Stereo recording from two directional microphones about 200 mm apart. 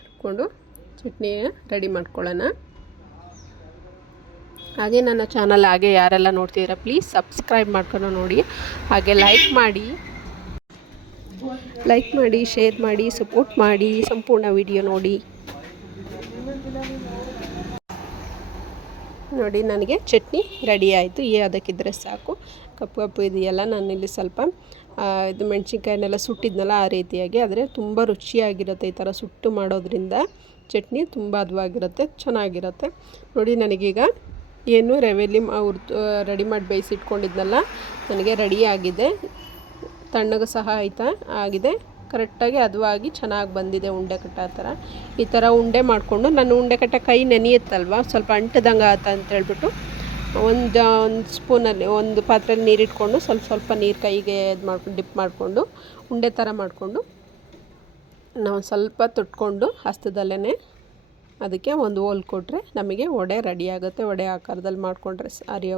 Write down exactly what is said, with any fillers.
ಇಟ್ಕೊಂಡು ಚಟ್ನಿ ರೆಡಿ ಮಾಡ್ಕೊಳ್ಳೋಣ. ಹಾಗೆ ನನ್ನ ಚಾನಲ್ ಹಾಗೆ ಯಾರೆಲ್ಲ ನೋಡ್ತಿದ್ದೀರಾ ಪ್ಲೀಸ್ ಸಬ್ಸ್ಕ್ರೈಬ್ ಮಾಡ್ಕೊಂಡು ನೋಡಿ, ಹಾಗೆ ಲೈಕ್ ಮಾಡಿ ಲೈಕ್ ಮಾಡಿ ಶೇರ್ ಮಾಡಿ ಸಪೋರ್ಟ್ ಮಾಡಿ ಸಂಪೂರ್ಣ ವಿಡಿಯೋ ನೋಡಿ. ನೋಡಿ ನನಗೆ ಚಟ್ನಿ ರೆಡಿ ಆಯಿತು. ಈ ಅದಕ್ಕಿದ್ರೆ ಸಾಕು. ಕಪ್ಪು ಕಪ್ಪು ಇದೆಯಲ್ಲ, ನಾನಿಲ್ಲಿ ಸ್ವಲ್ಪ ಇದು ಮೆಣಸಿನ್ಕಾಯಿನೆಲ್ಲ ಸುಟ್ಟಿದ್ನಲ್ಲ ಆ ರೀತಿಯಾಗಿ, ಆದರೆ ತುಂಬ ರುಚಿಯಾಗಿರುತ್ತೆ ಈ ಥರ ಸುಟ್ಟು ಮಾಡೋದ್ರಿಂದ. ಚಟ್ನಿ ತುಂಬ ಹದವಾಗಿರುತ್ತೆ, ಚೆನ್ನಾಗಿರುತ್ತೆ. ನೋಡಿ ನನಗೀಗ ಏನು ರವೆಲಿ ಹುರ್ದು ರೆಡಿ ಮಾಡಿ ಬೇಯಿಸಿಟ್ಕೊಂಡಿದ್ನಲ್ಲ ನನಗೆ ರೆಡಿ ಆಗಿದೆ. ತಣ್ಣಗೆ ಸಹ ಆಯ್ತಾ ಆಗಿದೆ, ಕರೆಕ್ಟಾಗಿ ಹದವಾಗಿ ಚೆನ್ನಾಗಿ ಬಂದಿದೆ. ಉಂಡೆ ಕಟ್ಟೋ ಥರ ಈ ಥರ ಉಂಡೆ ಮಾಡಿಕೊಂಡು, ನಾನು ಉಂಡೆ ಕಟ್ಟ ಕೈ ನೆನೆಯುತ್ತಲ್ವ, ಸ್ವಲ್ಪ ಅಂಟದಂಗೆ ಆತ ಅಂತೇಳ್ಬಿಟ್ಟು ಒಂದು ಒಂದು ಸ್ಪೂನಲ್ಲಿ ಒಂದು ಪಾತ್ರೆಯಲ್ಲಿ ನೀರಿಟ್ಕೊಂಡು ಸ್ವಲ್ಪ ಸ್ವಲ್ಪ ನೀರು ಕೈಗೆ ಇದು ಮಾಡ್ಕೊಂಡು ಡಿಪ್ ಮಾಡಿಕೊಂಡು ಉಂಡೆ ಥರ ಮಾಡಿಕೊಂಡು ನಾವು ಸ್ವಲ್ಪ ತೊಟ್ಕೊಂಡು ಹಸ್ತದಲ್ಲೇ ಅದಕ್ಕೆ ಒಂದು ಹೋಲ್ ಕೊಟ್ಟರೆ ನಮಗೆ ವಡೆ ರೆಡಿ ಆಗುತ್ತೆ. ವಡೆ ಆಕಾರದಲ್ಲಿ ಮಾಡಿಕೊಂಡ್ರೆ ಸಾರಿ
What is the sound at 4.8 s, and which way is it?
A woman's voice, 25° right (ahead or behind).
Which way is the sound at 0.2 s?
20° right (ahead or behind).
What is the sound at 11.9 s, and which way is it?
A woman's voice, 45° right (ahead or behind).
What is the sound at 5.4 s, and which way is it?
A woman's voice, 45° right (ahead or behind).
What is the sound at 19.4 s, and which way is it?
A woman's voice, 15° right (ahead or behind).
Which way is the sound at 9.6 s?
45° right (ahead or behind).